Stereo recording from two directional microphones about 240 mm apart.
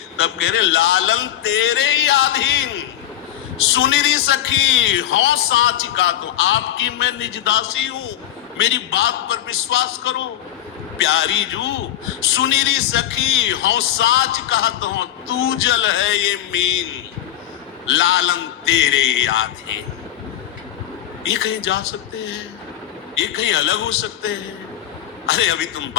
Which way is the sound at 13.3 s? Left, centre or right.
Left.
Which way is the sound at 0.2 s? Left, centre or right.
Left.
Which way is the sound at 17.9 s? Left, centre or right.
Left.